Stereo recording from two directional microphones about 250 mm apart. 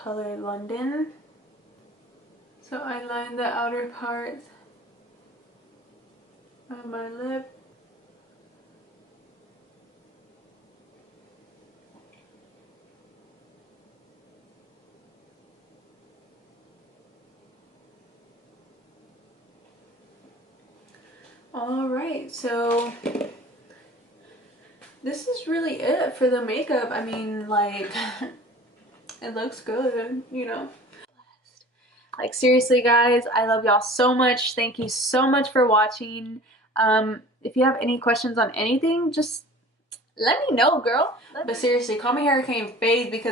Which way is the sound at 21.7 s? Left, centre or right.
Centre.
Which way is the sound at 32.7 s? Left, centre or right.
Centre.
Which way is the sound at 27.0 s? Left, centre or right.
Centre.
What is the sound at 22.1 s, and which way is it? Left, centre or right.
Speech, centre.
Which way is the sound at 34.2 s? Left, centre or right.
Centre.